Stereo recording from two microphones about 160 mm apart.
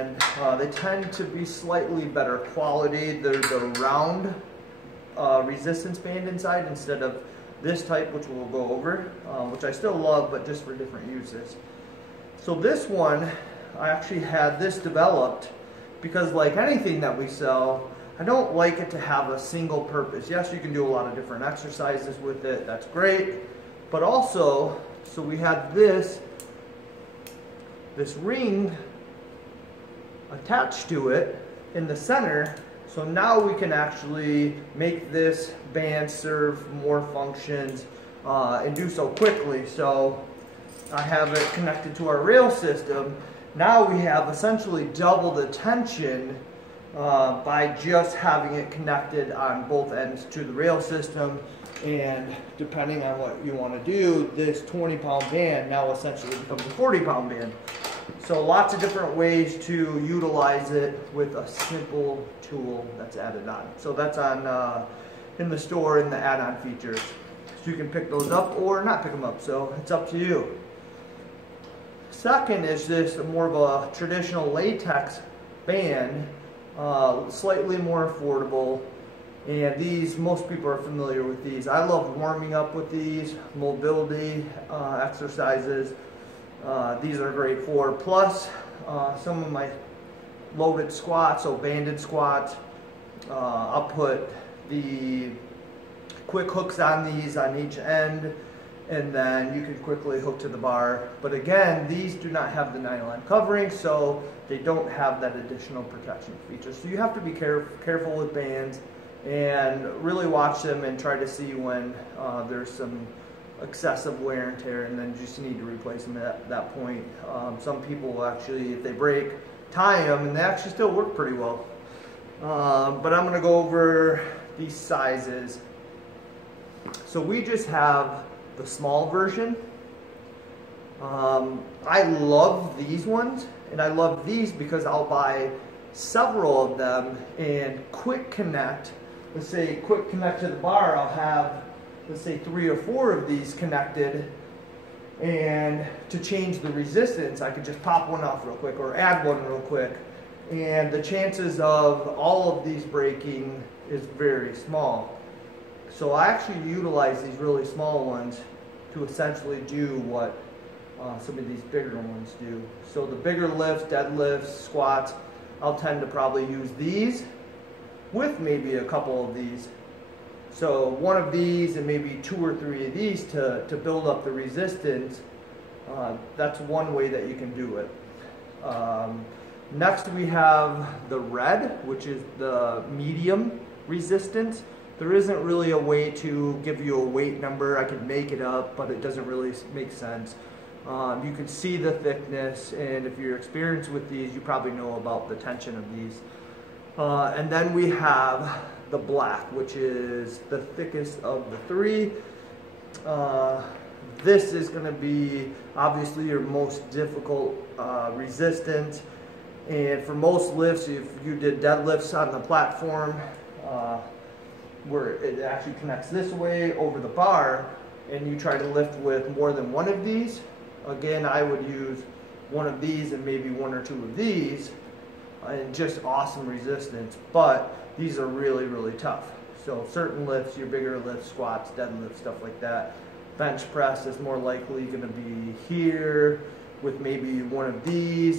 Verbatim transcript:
Uh, they tend to be slightly better quality. They're the round uh, resistance band inside instead of this type, which we'll go over, um, which I still love, but just for different uses. So this one, I actually had this developed because, like anything that we sell, I don't like it to have a single purpose. Yes, you can do a lot of different exercises with it, that's great, but also, so we had this, this ring attached to it in the center, so now we can actually make this band serve more functions uh, and do so quickly. So I have it connected to our rail system. Now we have essentially double the tension uh, by just having it connected on both ends to the rail system, and depending on what you want to do, this twenty pound band now essentially becomes a forty pound band. So lots of different ways to utilize it with a simple tool that's added on. So that's on uh, in the store in the add-on features. So you can pick those up or not pick them up, so it's up to you. Second is this more of a traditional latex band, uh, slightly more affordable. And these, most people are familiar with these. I love warming up with these, mobility uh, exercises. Uh, these are great for, plus uh, some of my loaded squats, so banded squats. Uh, I'll put the quick hooks on these on each end, and then you can quickly hook to the bar. But again, these do not have the nylon covering, so they don't have that additional protection feature. So you have to be care careful with bands and really watch them and try to see when uh, there's some excessive wear and tear, and then just need to replace them at that point. Um, some people will actually, if they break, tie them, and they actually still work pretty well. Um, but I'm going to go over these sizes. So we just have the small version. Um, I love these ones, and I love these because I'll buy several of them and quick connect. Let's say quick connect to the bar, I'll have, let's say, three or four of these connected, and to change the resistance I could just pop one off real quick or add one real quick, and the chances of all of these breaking is very small. So I actually utilize these really small ones to essentially do what uh, some of these bigger ones do. So the bigger lifts, deadlifts, squats, I'll tend to probably use these with maybe a couple of these. So one of these and maybe two or three of these to, to build up the resistance. Uh, that's one way that you can do it. Um, next we have the red, which is the medium resistance. There isn't really a way to give you a weight number. I can make it up, but it doesn't really make sense. Um, you can see the thickness, and if you're experienced with these, you probably know about the tension of these. Uh, and then we have the black, which is the thickest of the three. Uh, this is going to be obviously your most difficult uh, resistance, and for most lifts, if you did deadlifts on the platform uh, where it actually connects this way over the bar, and you try to lift with more than one of these, again, I would use one of these and maybe one or two of these, and just awesome resistance. But these are really, really tough. So certain lifts, your bigger lifts, squats, deadlifts, stuff like that. Bench press is more likely going to be here with maybe one of these,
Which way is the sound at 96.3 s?
20° left (ahead or behind).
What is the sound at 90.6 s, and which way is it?
Speech, 20° left (ahead or behind).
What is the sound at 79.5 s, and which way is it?
Speech, 20° left (ahead or behind).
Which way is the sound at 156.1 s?
20° left (ahead or behind).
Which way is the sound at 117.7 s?
20° left (ahead or behind).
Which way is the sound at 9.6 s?
20° left (ahead or behind).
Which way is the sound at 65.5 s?
20° left (ahead or behind).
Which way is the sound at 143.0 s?
20° left (ahead or behind).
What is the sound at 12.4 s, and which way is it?
Speech, 20° left (ahead or behind).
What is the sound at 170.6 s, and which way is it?
Speech, 25° left (ahead or behind).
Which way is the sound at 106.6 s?
20° left (ahead or behind).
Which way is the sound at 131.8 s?
20° left (ahead or behind).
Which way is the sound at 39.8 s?
5° left (ahead or behind).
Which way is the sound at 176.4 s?
25° left (ahead or behind).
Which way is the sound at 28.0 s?
15° left (ahead or behind).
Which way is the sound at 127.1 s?
20° left (ahead or behind).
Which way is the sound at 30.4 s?
15° left (ahead or behind).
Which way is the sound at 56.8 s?
20° left (ahead or behind).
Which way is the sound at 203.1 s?
20° left (ahead or behind).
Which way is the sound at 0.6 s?
20° left (ahead or behind).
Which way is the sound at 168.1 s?
20° left (ahead or behind).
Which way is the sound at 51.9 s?
40° left (ahead or behind).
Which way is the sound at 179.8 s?
20° left (ahead or behind).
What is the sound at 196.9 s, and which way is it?
A man's voice, 10° left (ahead or behind).